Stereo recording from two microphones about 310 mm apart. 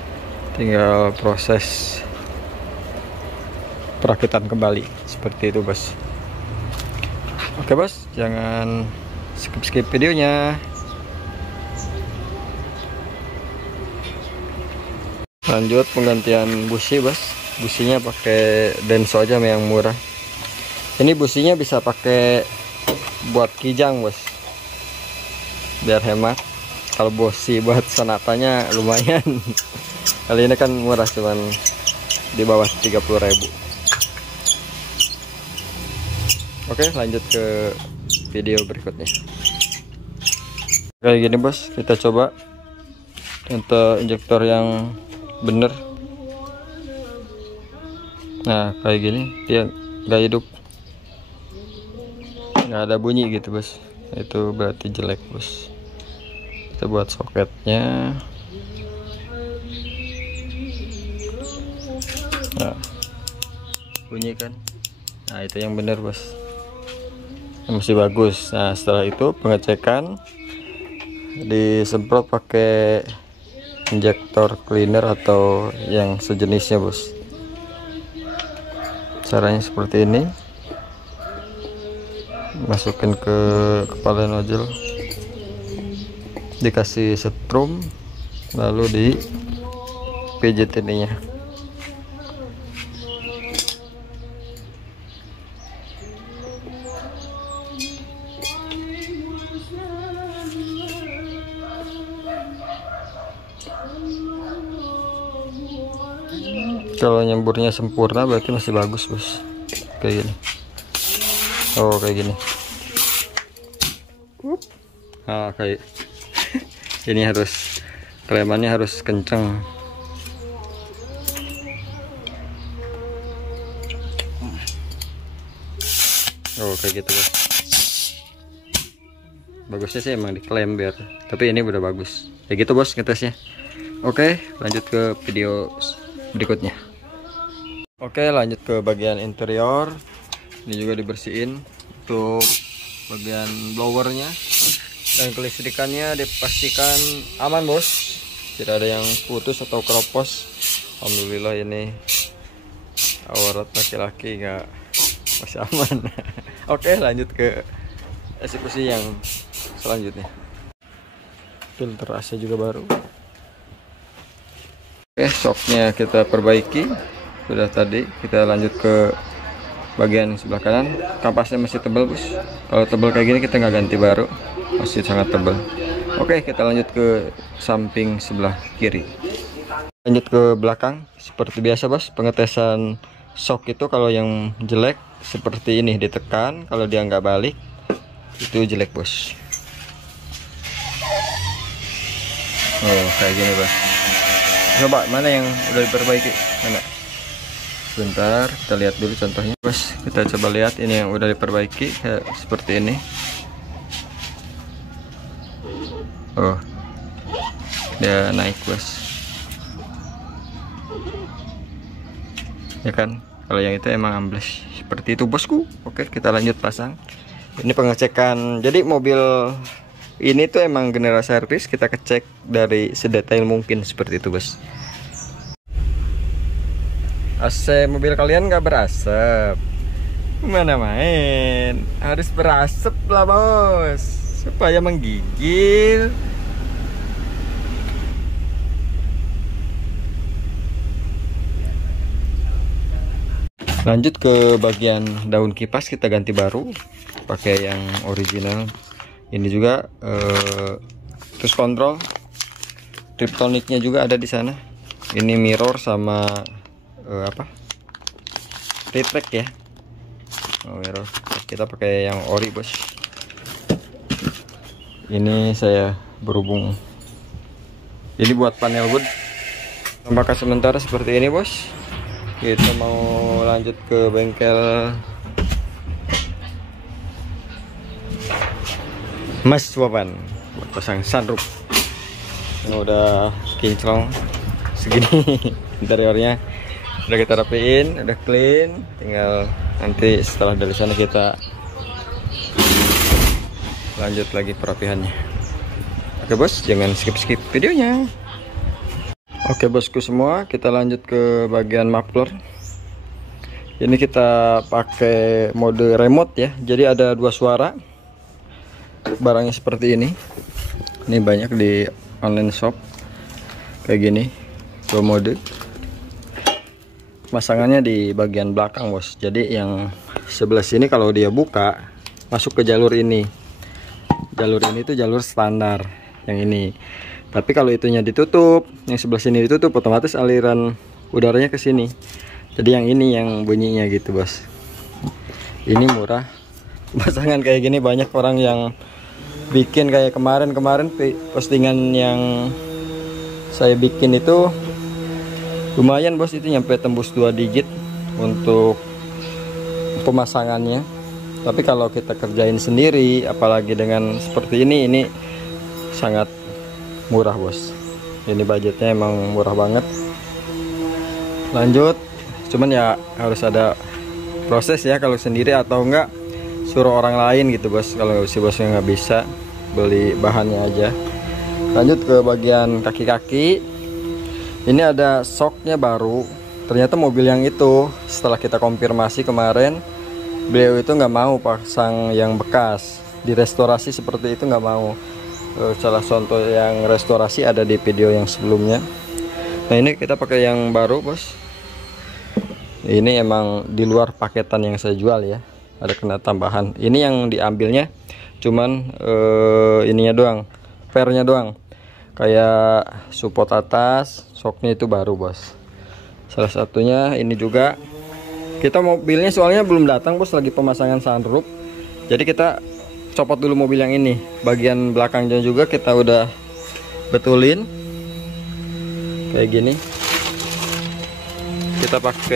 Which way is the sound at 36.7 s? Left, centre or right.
Centre.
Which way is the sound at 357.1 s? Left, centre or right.
Centre.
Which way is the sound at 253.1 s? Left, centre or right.
Centre.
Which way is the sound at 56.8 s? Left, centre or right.
Centre.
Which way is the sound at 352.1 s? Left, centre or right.
Centre.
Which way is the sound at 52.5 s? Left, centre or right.
Centre.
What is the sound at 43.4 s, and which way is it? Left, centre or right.
Speech, centre.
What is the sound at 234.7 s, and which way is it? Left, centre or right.
Speech, centre.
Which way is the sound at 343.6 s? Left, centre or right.
Centre.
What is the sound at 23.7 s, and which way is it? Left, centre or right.
Speech, centre.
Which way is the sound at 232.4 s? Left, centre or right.
Centre.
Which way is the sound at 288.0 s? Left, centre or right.
Centre.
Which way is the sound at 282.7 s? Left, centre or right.
Left.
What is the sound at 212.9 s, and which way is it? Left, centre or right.
Speech, centre.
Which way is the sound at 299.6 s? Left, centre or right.
Centre.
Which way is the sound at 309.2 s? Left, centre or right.
Centre.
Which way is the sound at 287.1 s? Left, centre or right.
Centre.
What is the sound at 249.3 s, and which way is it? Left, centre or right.
Speech, centre.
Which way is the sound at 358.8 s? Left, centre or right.
Centre.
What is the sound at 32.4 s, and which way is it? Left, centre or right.
Speech, centre.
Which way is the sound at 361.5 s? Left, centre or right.
Centre.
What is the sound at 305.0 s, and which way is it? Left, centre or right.
Speech, centre.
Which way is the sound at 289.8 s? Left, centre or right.
Centre.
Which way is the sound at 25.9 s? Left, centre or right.
Centre.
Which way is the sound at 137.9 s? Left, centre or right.
Centre.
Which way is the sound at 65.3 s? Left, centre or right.
Centre.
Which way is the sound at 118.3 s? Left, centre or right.
Centre.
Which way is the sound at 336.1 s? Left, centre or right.
Centre.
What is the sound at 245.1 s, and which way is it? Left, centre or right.
Speech, centre.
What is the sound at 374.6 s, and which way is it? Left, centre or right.
Speech, centre.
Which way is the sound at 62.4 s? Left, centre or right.
Centre.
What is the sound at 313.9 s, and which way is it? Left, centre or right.
Speech, centre.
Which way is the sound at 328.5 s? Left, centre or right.
Centre.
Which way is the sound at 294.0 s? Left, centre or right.
Centre.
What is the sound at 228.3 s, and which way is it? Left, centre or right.
Speech, right.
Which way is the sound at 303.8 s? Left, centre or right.
Centre.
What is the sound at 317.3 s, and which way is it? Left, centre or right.
Speech, centre.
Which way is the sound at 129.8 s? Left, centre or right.
Centre.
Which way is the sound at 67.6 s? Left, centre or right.
Centre.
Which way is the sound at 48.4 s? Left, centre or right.
Centre.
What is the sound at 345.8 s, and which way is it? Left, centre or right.
Speech, centre.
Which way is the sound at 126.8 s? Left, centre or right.
Centre.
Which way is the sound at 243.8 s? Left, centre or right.
Centre.